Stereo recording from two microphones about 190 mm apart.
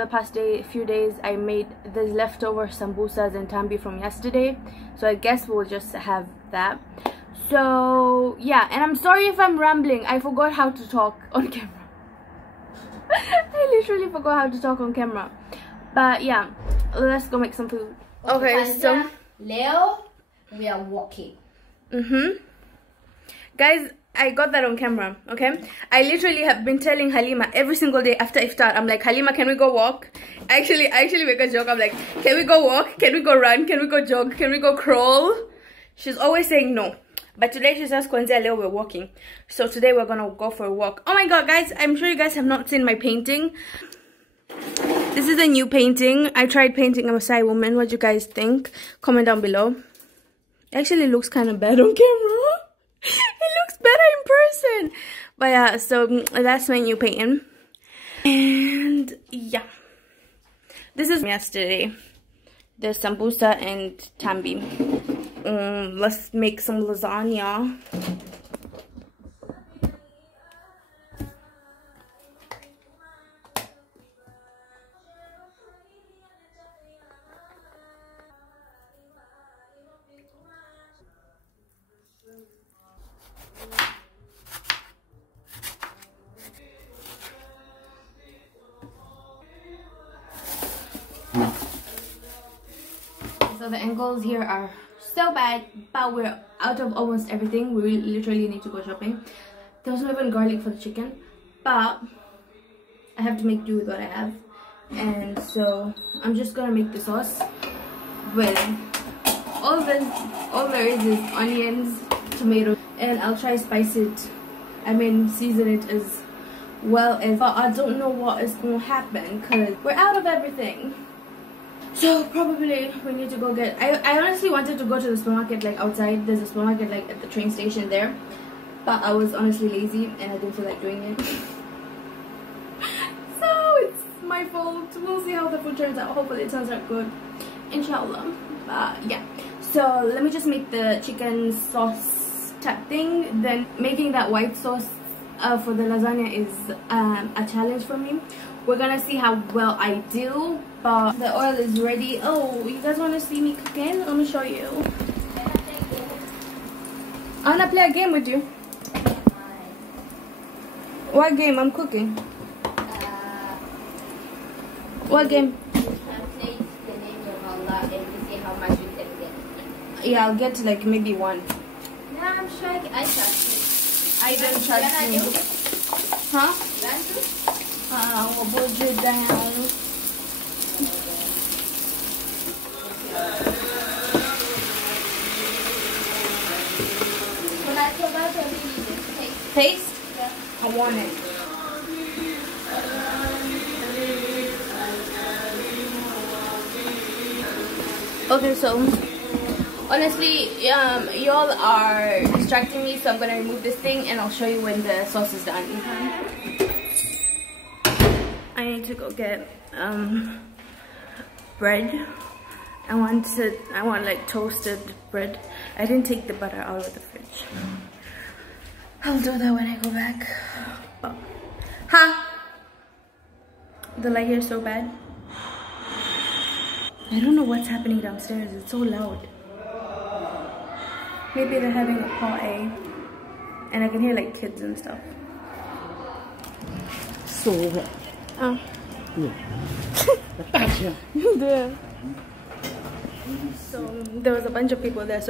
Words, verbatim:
The past day, few days I made this leftover sambusas and tambi from yesterday, so I guess we'll just have that. So yeah, and I'm sorry if I'm rambling. I forgot how to talk on camera. I literally forgot how to talk on camera. But yeah, let's go make some food. Okay, okay, so Leo, we are walking. Mm-hmm. Guys, I got that on camera, okay? I literally have been telling Halima every single day after iftar. I'm like, Halima, can we go walk? Actually, I actually make a joke. I'm like, can we go walk? Can we go run? Can we go jog? Can we go crawl? She's always saying no. But today she says, Kwanzaa Leo, we're walking. So today we're gonna go for a walk. Oh my god, guys, I'm sure you guys have not seen my painting. This is a new painting. I tried painting a Maasai woman. What do you guys think? Comment down below. It actually looks kind of bad on camera. It looks better in person. But yeah, so that's my new painting. And yeah, this is yesterday. There's sambusa and tambi. Um, let's make some lasagna. So the angles here are so bad, but we're out of almost everything. We literally need to go shopping. There's not even garlic for the chicken, but I have to make do with what I have. And so I'm just gonna make the sauce with all this. All there is is onions, tomato, and I'll try to spice it. I mean, season it as well as. But I don't know what is gonna happen because we're out of everything. So probably we need to go get. I, I honestly wanted to go to the supermarket like outside. There's a supermarket like at the train station there, but I was honestly lazy and I didn't feel like doing it. So it's my fault. We'll see how the food turns out. Hopefully it turns out good, inshallah. But yeah, so let me just make the chicken sauce type thing. Then making that white sauce uh, for the lasagna is um, a challenge for me. We're gonna see how well I do, but the oil is ready. Oh, you guys want to see me cooking? Let me show you. I wanna play a game with you. What game? I'm cooking. Uh, what game? Translate the name of Allah and see how much you can get. Yeah, I'll get like maybe one. No, I'm sure I, I trust you. I don't trust you. Huh? Uh, we'll put you down. When I pull out the taste. Taste? Yeah. I want it. Okay, so honestly, um, y'all are distracting me, so I'm gonna remove this thing and I'll show you when the sauce is done. Okay. I need to go get um, bread. I wanted, I want like toasted bread. I didn't take the butter out of the fridge. I'll do that when I go back. Oh. Ha! The light here is so bad. I don't know what's happening downstairs. It's so loud. Maybe they're having a party, and I can hear like kids and stuff. So. Oh. Yeah. So there was a bunch of people there, so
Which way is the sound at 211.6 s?
10° left (ahead or behind).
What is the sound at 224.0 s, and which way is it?
A woman's voice, 5° left (ahead or behind).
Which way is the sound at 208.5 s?
10° left (ahead or behind).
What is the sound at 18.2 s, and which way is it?
A woman's voice, 20° left (ahead or behind).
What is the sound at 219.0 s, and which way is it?
A woman's voice, 15° left (ahead or behind).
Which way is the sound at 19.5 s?
30° left (ahead or behind).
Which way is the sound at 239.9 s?
Centre (ahead or behind).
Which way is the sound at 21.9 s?
15° left (ahead or behind).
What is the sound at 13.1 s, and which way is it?
A woman's voice, centre (ahead or behind).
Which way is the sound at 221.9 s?
15° left (ahead or behind).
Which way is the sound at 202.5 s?
10° right (ahead or behind).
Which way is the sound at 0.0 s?
Centre (ahead or behind).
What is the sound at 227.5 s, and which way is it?
A woman's voice, 10° left (ahead or behind).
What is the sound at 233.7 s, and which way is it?
A woman's voice, 10° left (ahead or behind).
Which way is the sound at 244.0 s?
5° left (ahead or behind).